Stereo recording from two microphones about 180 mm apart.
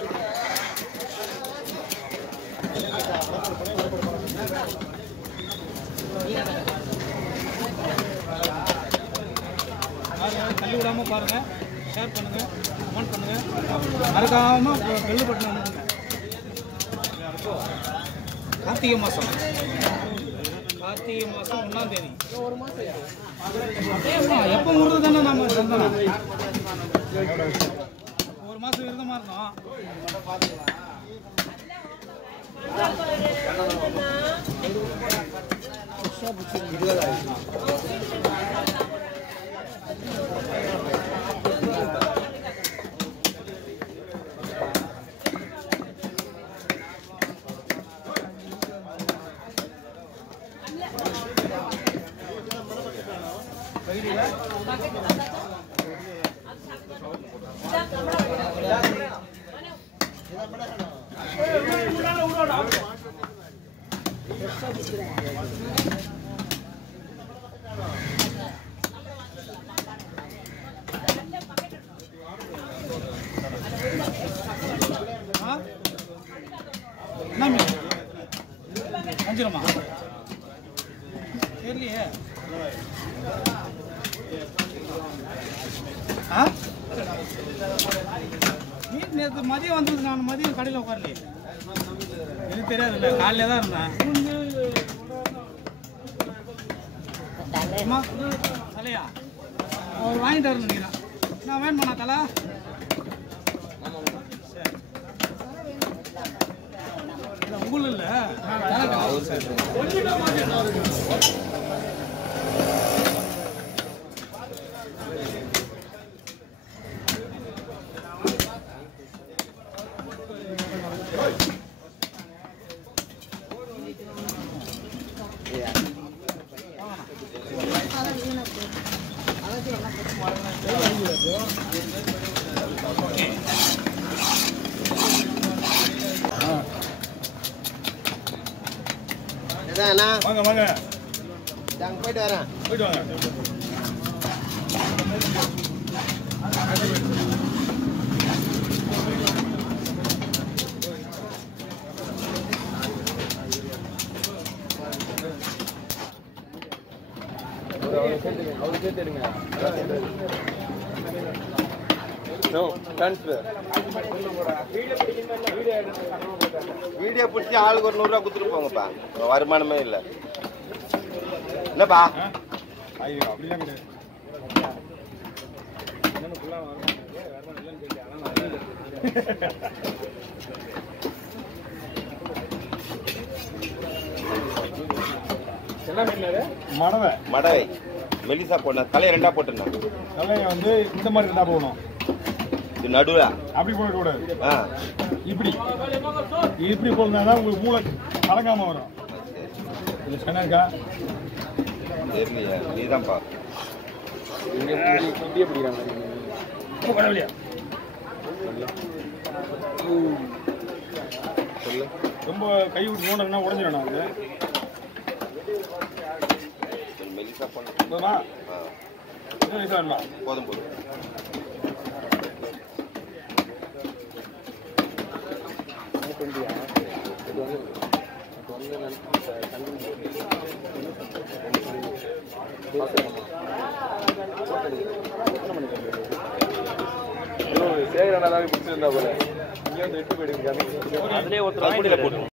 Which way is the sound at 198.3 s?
25° left (ahead or behind).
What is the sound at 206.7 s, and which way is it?
Speech, 50° left (ahead or behind).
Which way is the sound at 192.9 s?
35° left (ahead or behind).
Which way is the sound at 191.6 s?
50° left (ahead or behind).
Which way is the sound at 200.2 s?
35° left (ahead or behind).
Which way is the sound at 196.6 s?
30° left (ahead or behind).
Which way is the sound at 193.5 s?
25° left (ahead or behind).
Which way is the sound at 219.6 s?
30° left (ahead or behind).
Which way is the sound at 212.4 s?
45° left (ahead or behind).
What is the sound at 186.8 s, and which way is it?
Speech, 25° left (ahead or behind).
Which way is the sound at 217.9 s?
25° left (ahead or behind).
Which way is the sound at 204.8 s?
40° left (ahead or behind).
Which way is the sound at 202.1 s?
30° left (ahead or behind).